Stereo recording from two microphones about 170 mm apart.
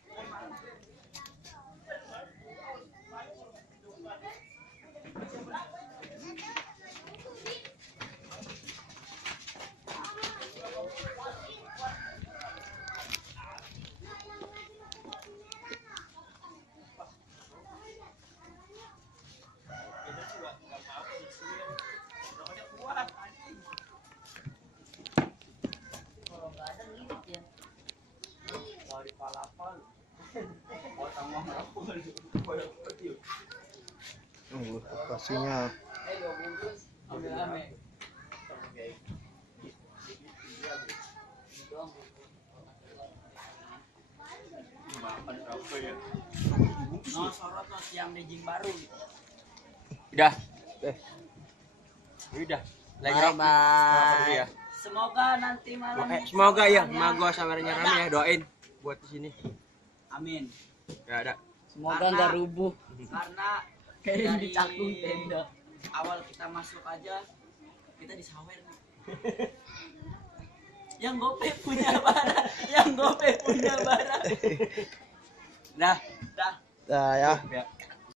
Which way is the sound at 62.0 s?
40° left (ahead or behind).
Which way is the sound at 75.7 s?
20° left (ahead or behind).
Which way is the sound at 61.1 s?
5° left (ahead or behind).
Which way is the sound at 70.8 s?
Centre (ahead or behind).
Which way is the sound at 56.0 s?
Centre (ahead or behind).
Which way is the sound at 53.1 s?
35° left (ahead or behind).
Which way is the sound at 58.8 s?
5° left (ahead or behind).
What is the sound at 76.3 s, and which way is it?
Speech, centre (ahead or behind).